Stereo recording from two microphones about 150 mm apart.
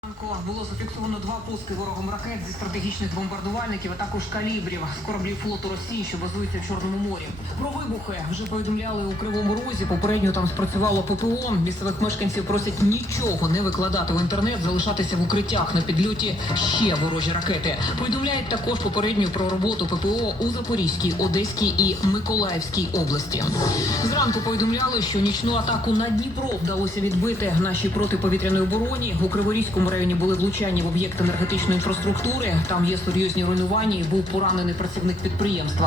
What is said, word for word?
Було зафіксовано два пуски ворогом ракет зі стратегічних бомбардувальників, а також калібрів з кораблів флоту Росії, що базується в Чорному морі. Про вибухи вже повідомляли у Кривому Розі. Попередньо там спрацювало ППО. Місцевих мешканців просять нічого не викладати в інтернет, залишатися в укриттях. На підльоті ще ворожі ракети. Повідомляють також попередньо про роботу ППО у Запорізькій, Одеській і Миколаївській області. Зранку повідомляли, що нічну атаку на Дніпро вдалося відбити нашій протиповітряній обороні. У Криворізькому районі були влучання в об'єкт енергетичної інфраструктури. Там є серйозні руйнування і був поранений працівник підприємства.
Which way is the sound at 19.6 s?
30° left (ahead or behind).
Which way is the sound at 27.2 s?
15° left (ahead or behind).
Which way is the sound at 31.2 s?
15° left (ahead or behind).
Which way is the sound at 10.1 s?
20° left (ahead or behind).